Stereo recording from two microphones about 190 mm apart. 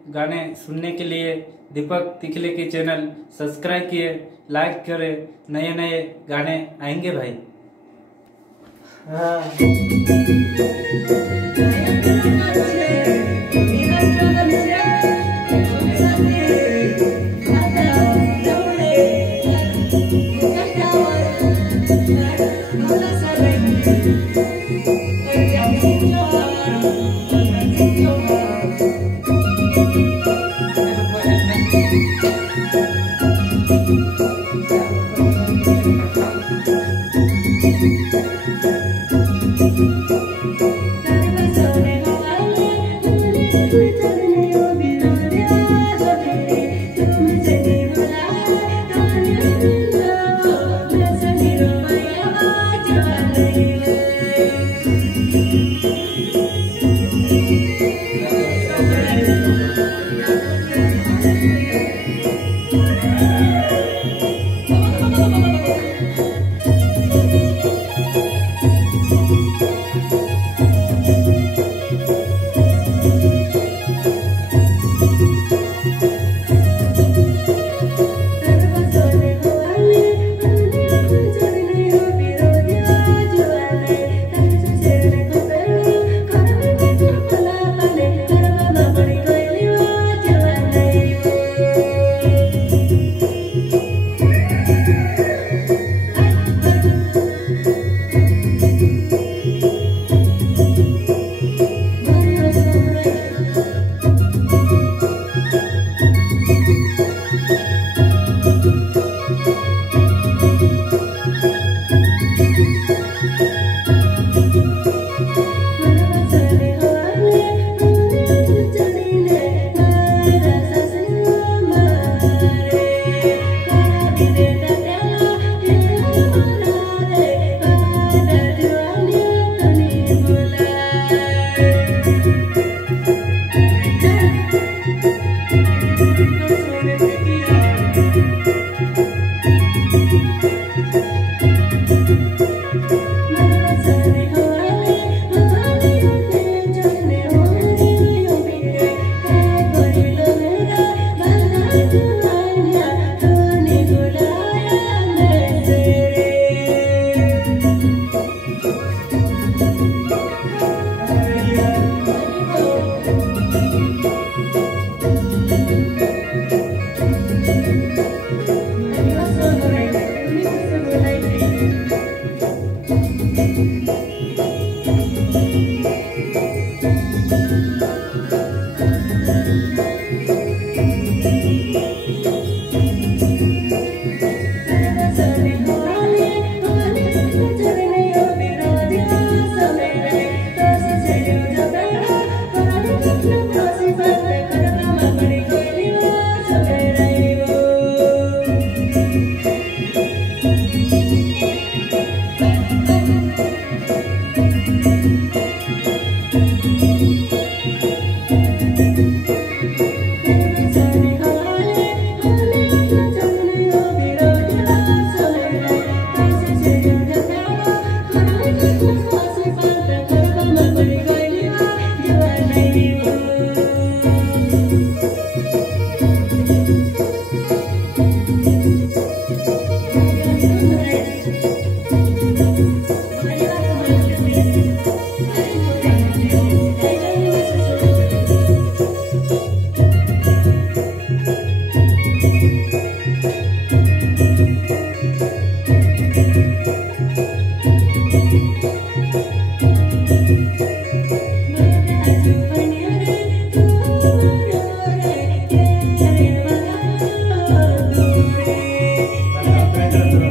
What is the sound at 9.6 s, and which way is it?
Organ, 60° right (ahead or behind).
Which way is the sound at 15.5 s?
55° right (ahead or behind).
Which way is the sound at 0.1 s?
10° left (ahead or behind).